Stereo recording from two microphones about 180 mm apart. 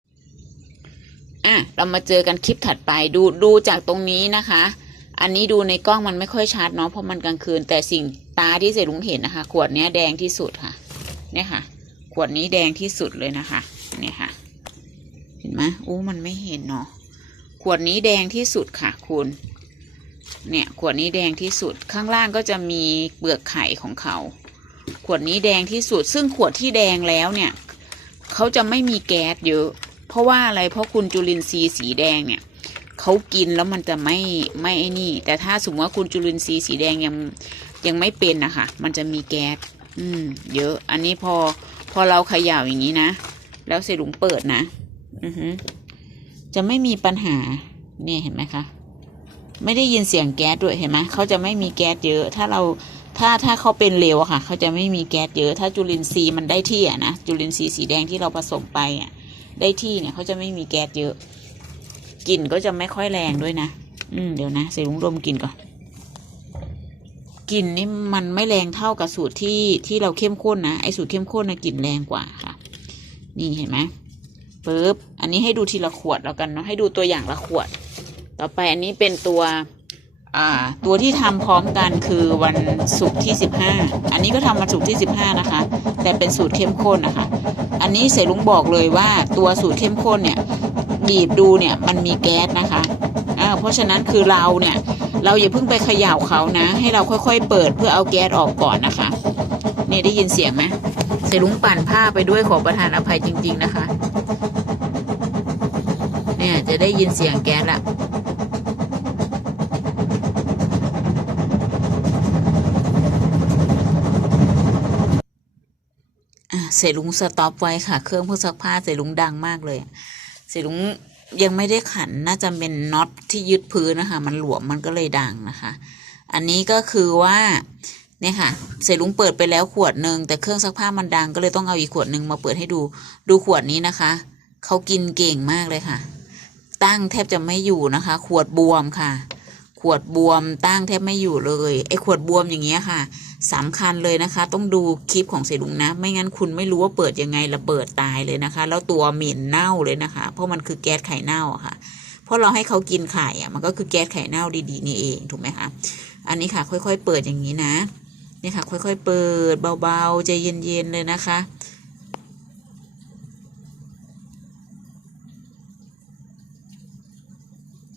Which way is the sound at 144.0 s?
20° right (ahead or behind).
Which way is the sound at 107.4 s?
20° right (ahead or behind).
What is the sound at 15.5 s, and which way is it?
A woman's voice, 15° right (ahead or behind).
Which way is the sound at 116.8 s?
25° right (ahead or behind).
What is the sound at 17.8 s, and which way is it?
A woman's voice, 15° right (ahead or behind).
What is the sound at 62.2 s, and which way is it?
A woman's voice, 5° right (ahead or behind).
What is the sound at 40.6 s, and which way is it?
A woman's voice, 20° right (ahead or behind).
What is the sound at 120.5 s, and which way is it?
Speech, 20° right (ahead or behind).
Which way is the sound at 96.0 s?
20° right (ahead or behind).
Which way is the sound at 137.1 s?
25° right (ahead or behind).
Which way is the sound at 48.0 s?
20° right (ahead or behind).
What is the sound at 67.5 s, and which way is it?
A woman's voice, 15° right (ahead or behind).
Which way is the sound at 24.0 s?
15° right (ahead or behind).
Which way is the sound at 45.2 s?
10° right (ahead or behind).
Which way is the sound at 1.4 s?
25° right (ahead or behind).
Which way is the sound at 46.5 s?
20° right (ahead or behind).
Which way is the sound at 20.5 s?
15° right (ahead or behind).